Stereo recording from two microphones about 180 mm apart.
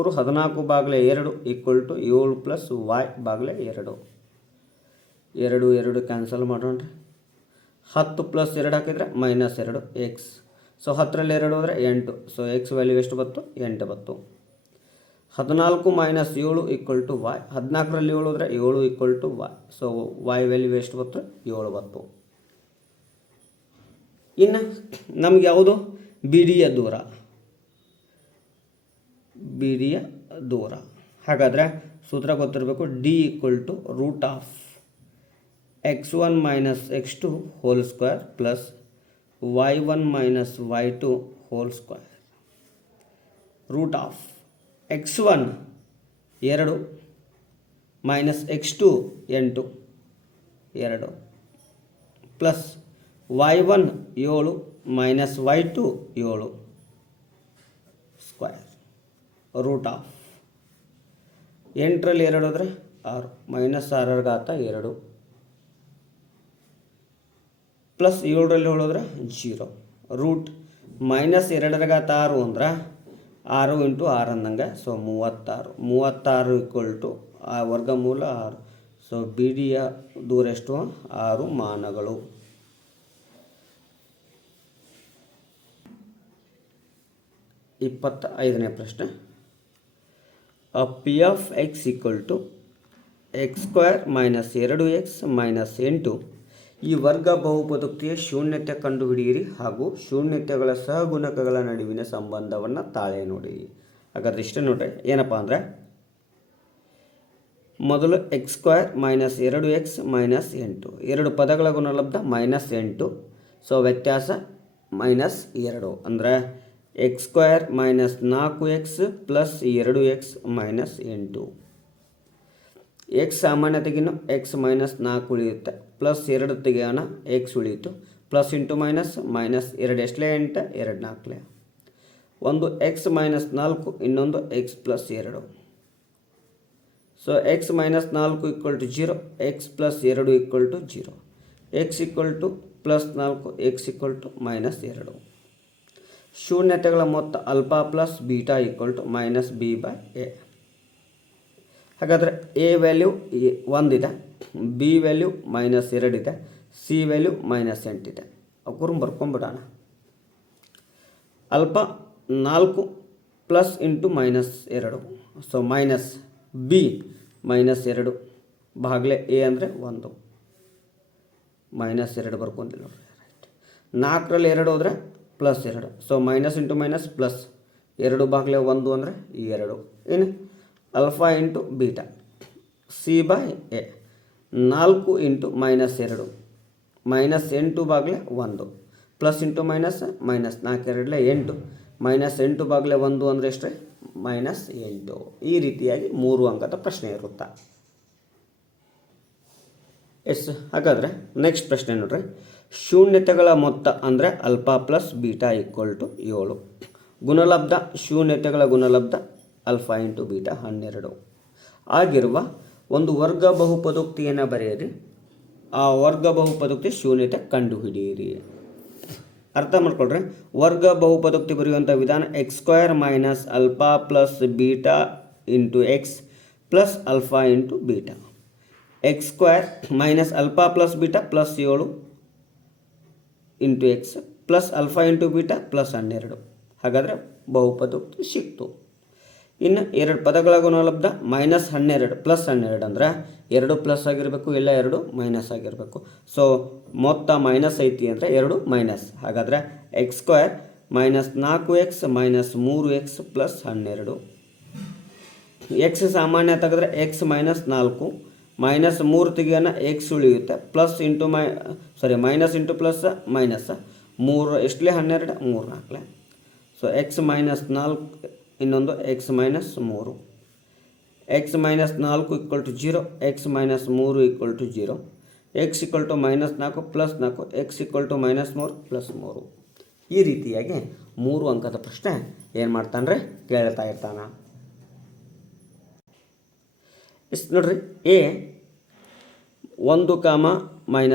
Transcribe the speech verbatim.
ಹದಿನಾಲ್ಕು ಬಾಗಿಲೆ ಎರಡು equal to ಏಳು ಪ್ಲಸ್ ವಾಯ್ ಬಾಗಿಲೆ ಎರಡು. ಎರಡು ಎರಡು ಕ್ಯಾನ್ಸಲ್ ಮಾಡೋಣ ರೀ. ಹತ್ತು ಪ್ಲಸ್ ಎರಡು ಹಾಕಿದರೆ ಮೈನಸ್ ಎರಡು ಎಕ್ಸ್. ಸೊ ಹತ್ತರಲ್ಲಿ ಎರಡು ಹೋದರೆ ಎಂಟು. ಸೊ ಎಕ್ಸ್ ವ್ಯಾಲ್ಯೂ ಎಷ್ಟು ಬಂತು? ಎಂಟು ಬಂತು. ಹದಿನಾಲ್ಕು ಮೈನಸ್ ಏಳು ಈಕ್ವಲ್ ಟು ವಾಯ್. ಹದಿನಾಲ್ಕರಲ್ಲಿ ಏಳು ಹೋದರೆ ಏಳು equal to Y. So Y value ಎಷ್ಟು ಬಂತು? ಏಳು ಬಂತು. ಇನ್ನು ನಮ್ಗೆ ಯಾವುದು ಬಿಡಿಯ ದೂರ, ಬಿಡಿಯ ದೂರ. ಹಾಗಾದರೆ ಸೂತ್ರ ಗೊತ್ತಿರಬೇಕು. D equal to root of X one minus X to whole square plus Y one minus Y to whole square. Root of X one ಎರಡು ಮೈನಸ್ ಎಕ್ಸ್ ಟು ಎಂಟು ಎರಡು ಪ್ಲಸ್ ವೈ ಒನ್ ಏಳು ಮೈನಸ್ ವೈ ಟು ಏಳು square. Root of ಎಂಟರಲ್ಲಿ ಎರಡು ಹೋದರೆ ಆರು minus ಆರರ ಘಾತ ಎರಡು ಪ್ಲಸ್ ಏಳರಲ್ಲಿ ಹೋಳಿದ್ರೆ ಜೀರೋ. ರೂಟ್ ಮೈನಸ್ ಎರಡರ ಘಾತ ಆರು ಅಂದ್ರೆ ಆರು ಇಂಟು ಆರು ಅಂದಂಗೆ. ಸೊ ಮೂವತ್ತಾರು. ಮೂವತ್ತಾರು ಈಕ್ವಲ್ ಟು ಆ ವರ್ಗಮೂಲ ಆರು. ಸೊ ಬಿ ಡಿಯ ದೂರ ಎಷ್ಟು? ಆರು ಮಾನಗಳು. ಇಪ್ಪತ್ತ ಐದನೇ ಪ್ರಶ್ನೆ. P of X equal to X square minus ಎರಡು ಎಕ್ಸ್ ಮೈನಸ್ ಎಂಟು ಈ ವರ್ಗ ಬಹುಪದಕ್ಕೆ ಶೂನ್ಯತೆ ಕಂಡುಹಿಡಿಯಿರಿ ಹಾಗೂ ಶೂನ್ಯತೆಗಳ ಸಹಗುಣಕಗಳ ನಡುವಿನ ಸಂಬಂಧವನ್ನು ತಾಳೆ ನೋಡಿ. ಹಾಗಾದ್ರೆ ಇಷ್ಟೇ ನೋಡ್ರಿ. ಏನಪ್ಪ ಅಂದರೆ ಮೊದಲು ಎಕ್ಸ್ ಸ್ಕ್ವೇರ್ ಮೈನಸ್ ಎರಡು ಎಕ್ಸ್ ಮೈನಸ್ ಎಂಟು, ಎರಡು ಪದಗಳ ಗುಣಲಬ್ಧ ಮೈನಸ್ ಎಂಟು. ಸೊ ವ್ಯತ್ಯಾಸ ಮೈನಸ್ ಎರಡು ಅಂದರೆ ಎಕ್ಸ್ ಸ್ಕ್ವೇರ್ ಮೈನಸ್ ನಾಲ್ಕು ಎಕ್ಸ್ ಪ್ಲಸ್ ಎರಡು ಎಕ್ಸ್ ಮೈನಸ್ ಎಂಟು. ಎಕ್ಸ್ ಸಾಮಾನ್ಯ ತೆಗಿನೋ ಎಕ್ಸ್ ಮೈನಸ್ ನಾಲ್ಕು ಉಳಿಯುತ್ತೆ, ಪ್ಲಸ್ ಎರಡು ತೆಗೆಯೋಣ X ಉಳಿಯಿತು, plus into minus minus ಎರಡು ಎಷ್ಟಲೇ ಎಂಟು ಎರಡು ನಾಲ್ಕಲೇ. ಒಂದು ಎಕ್ಸ್ ಮೈನಸ್ ನಾಲ್ಕು, ಇನ್ನೊಂದು ಎಕ್ಸ್ ಪ್ಲಸ್ ಎರಡು. ಸೊ ಎಕ್ಸ್ ಮೈನಸ್ ನಾಲ್ಕು equal to zero, X plus ಎರಡು equal to zero, X equal to plus ನಾಲ್ಕು, ಎಕ್ಸ್ ಈಕ್ವಲ್ ಟು ಮೈನಸ್ ಎರಡು. ಶೂನ್ಯತೆಗಳ ಮೊತ್ತ alpha plus beta equal to minus B by A. ಹಾಗಾದರೆ A value ಒಂದಿದೆ, B value minus ಎರಡಿದೆ, C value minus ಎಂಟಿದೆ. ಅವಕ್ಕೂ ಬರ್ಕೊಂಬಿಡೋಣ. Alpha ನಾಲ್ಕು plus into minus ಎರಡು, so minus B minus ಎರಡು ಭಾಗಲೆ ಎ ಅಂದರೆ ಒಂದು, ಮೈನಸ್ ಎರಡು ಬರ್ಕೊಂದಿಲ್ಲ ನೋಡ್ರಿ. ರೈಟ್. ನಾಲ್ಕರಲ್ಲಿ ಎರಡು ಹೋದರೆ ಪ್ಲಸ್ ಎರಡು, so minus into minus plus ಎರಡು ಭಾಗಲೆ ಒಂದು ಅಂದರೆ ಎರಡು. ಇನ್ನು alpha into beta C by A, ನಾಲ್ಕು ಇಂಟು ಮೈನಸ್ ಎರಡು ಮೈನಸ್ ಎಂಟು ಭಾಗಲೆ ಒಂದು, ಪ್ಲಸ್ ಇಂಟು ಮೈನಸ್ ಮೈನಸ್ ನಾಲ್ಕು ಎರಡಲೆ ಎಂಟು, ಮೈನಸ್ ಎಂಟು ಭಾಗಲೆ ಒಂದು ಅಂದರೆ ಎಷ್ಟೇ ಮೈನಸ್ ಎಂಟು. ಈ ರೀತಿಯಾಗಿ ಮೂರು ಅಂಕದ ಪ್ರಶ್ನೆ ಇರುತ್ತೆ. ಎಸ್. ಹಾಗಾದರೆ ನೆಕ್ಸ್ಟ್ ಪ್ರಶ್ನೆ ನೋಡ್ರಿ. ಶೂನ್ಯತೆಗಳ ಮೊತ್ತ ಅಂದರೆ alpha plus beta equal to ಏಳು. ಗುಣಲಬ್ಧ ಶೂನ್ಯತೆಗಳ ಗುಣಲಬ್ಧ ಅಲ್ಫಾ ಇಂಟು ಬೀಟಾ ಹನ್ನೆರಡು ಆಗಿರುವ ಒಂದು ವರ್ಗ ಬಹುಪದೋಕ್ತಿಯನ್ನು ಬರೆಯಿರಿ. ಆ ವರ್ಗ ಬಹುಪದೋಕ್ತಿ ಶೂನ್ಯತೆ ಕಂಡುಹಿಡಿಯಿರಿ. ಅರ್ಥ ಮಾಡ್ಕೊಳ್ರಿ. ವರ್ಗ ಬಹುಪದೋಕ್ತಿ ಬರೆಯುವಂಥ ವಿಧಾನ X square minus alpha plus beta into X plus alpha into beta. X square minus alpha plus beta plus ಏಳು into X plus alpha into beta plus ಹನ್ನೆರಡು. ಹಾಗಾದರೆ ಬಹುಪದೋಕ್ತಿ ಸಿಕ್ತು. ಇನ್ನು ಎರಡು ಪದಗಳ ಗುಣಲಬ್ಧ ಮೈನಸ್ ಹನ್ನೆರಡು ಪ್ಲಸ್ ಹನ್ನೆರಡು ಅಂದರೆ ಎರಡು ಪ್ಲಸ್ ಆಗಿರಬೇಕು, ಇಲ್ಲ ಎರಡು ಮೈನಸ್ ಆಗಿರಬೇಕು. ಸೊ ಮೊತ್ತ ಮೈನಸ್ ಐತಿ ಅಂದರೆ ಎರಡು ಮೈನಸ್. ಹಾಗಾದರೆ ಎಕ್ಸ್ ಸ್ಕ್ವೇರ್ ಮೈನಸ್ ನಾಲ್ಕು ಎಕ್ಸ್ ಮೈನಸ್ ಮೂರು ಎಕ್ಸ್ ಪ್ಲಸ್ ಹನ್ನೆರಡು. ಎಕ್ಸ್ ಸಾಮಾನ್ಯ ತೆಗೆದ್ರೆ ಎಕ್ಸ್ ಮೈನಸ್ ನಾಲ್ಕು ಮೈನಸ್ ಮೂರು ತೆಗಿಯೋಣ ಎಕ್ಸ್ ಉಳಿಯುತ್ತೆ, ಪ್ಲಸ್ ಇಂಟು ಮೈ sorry minus into plus minus ಮೂರು ಎಷ್ಟಲೇ ಹನ್ನೆರಡು ಮೂರು ನಾಲ್ಕಲೇ. ಸೊ ಎಕ್ಸ್ ಮೈನಸ್ ನಾಲ್ಕು ಇನ್ನೊಂದು ಎಕ್ಸ್ ಮೈನಸ್ ಮೂರು, ಎಕ್ಸ್ ಮೈನಸ್ ನಾಲ್ಕು equal to zero, X minus ಮೂರು equal to zero, X equal to minus ನಾಲ್ಕು ಪ್ಲಸ್ ನಾಲ್ಕು, ಎಕ್ಸ್ ಈಕ್ವಲ್ ಟು ಮೈನಸ್ ಮೂರು ಪ್ಲಸ್ ಮೂರು. ಈ ರೀತಿಯಾಗಿ ಮೂರು ಅಂಕದ ಪ್ರಶ್ನೆ ಏನು ಮಾಡ್ತಾನೆ ಕೇಳ್ತಾ ಇರ್ತಾನೆ. ಇಷ್ಟು ನೋಡ್ರಿ. ಎ ಒಂದು ಕಾಮ ಮೈನಸ್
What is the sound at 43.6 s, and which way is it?
A man's voice, 45° left (ahead or behind).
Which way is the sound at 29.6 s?
45° left (ahead or behind).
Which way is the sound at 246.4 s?
35° left (ahead or behind).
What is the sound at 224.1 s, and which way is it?
A man's voice, 40° left (ahead or behind).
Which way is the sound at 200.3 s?
25° left (ahead or behind).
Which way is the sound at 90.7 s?
35° left (ahead or behind).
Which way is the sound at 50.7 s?
40° left (ahead or behind).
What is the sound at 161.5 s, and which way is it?
A man's voice, 30° left (ahead or behind).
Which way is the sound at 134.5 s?
30° left (ahead or behind).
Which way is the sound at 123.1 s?
25° left (ahead or behind).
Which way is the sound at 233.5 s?
35° left (ahead or behind).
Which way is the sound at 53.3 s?
40° left (ahead or behind).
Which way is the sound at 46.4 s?
40° left (ahead or behind).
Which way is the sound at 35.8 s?
45° left (ahead or behind).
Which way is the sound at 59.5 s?
40° left (ahead or behind).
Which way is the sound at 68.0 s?
40° left (ahead or behind).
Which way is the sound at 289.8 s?
35° left (ahead or behind).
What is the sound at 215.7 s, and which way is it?
A man's voice, 35° left (ahead or behind).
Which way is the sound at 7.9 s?
30° left (ahead or behind).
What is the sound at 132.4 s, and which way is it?
Speech, 30° left (ahead or behind).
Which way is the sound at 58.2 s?
40° left (ahead or behind).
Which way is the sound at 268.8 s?
35° left (ahead or behind).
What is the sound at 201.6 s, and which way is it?
A man's voice, 30° left (ahead or behind).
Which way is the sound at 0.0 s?
25° left (ahead or behind).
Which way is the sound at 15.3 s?
25° left (ahead or behind).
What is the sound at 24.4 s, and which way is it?
A man's voice, 25° left (ahead or behind).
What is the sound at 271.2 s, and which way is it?
Speech, 35° left (ahead or behind).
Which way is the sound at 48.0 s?
40° left (ahead or behind).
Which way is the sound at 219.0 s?
50° left (ahead or behind).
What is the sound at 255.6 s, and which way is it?
Speech, 35° left (ahead or behind).